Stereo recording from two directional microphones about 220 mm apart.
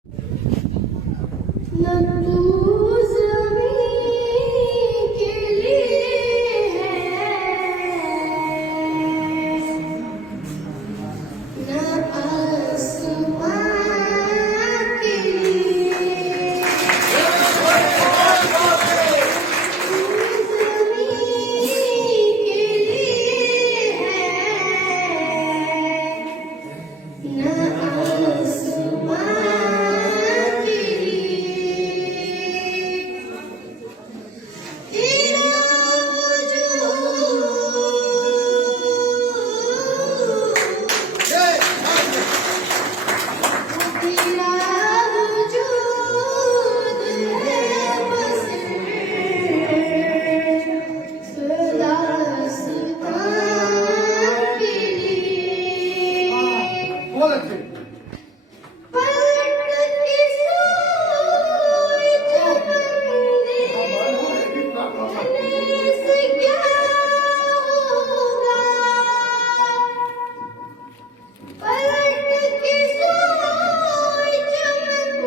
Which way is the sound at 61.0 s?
Centre (ahead or behind).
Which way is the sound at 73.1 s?
Centre (ahead or behind).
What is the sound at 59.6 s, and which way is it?
Music, centre (ahead or behind).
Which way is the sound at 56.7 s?
15° left (ahead or behind).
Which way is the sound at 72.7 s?
Centre (ahead or behind).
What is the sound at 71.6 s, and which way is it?
Children playing, centre (ahead or behind).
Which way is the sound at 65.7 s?
Centre (ahead or behind).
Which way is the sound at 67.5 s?
Centre (ahead or behind).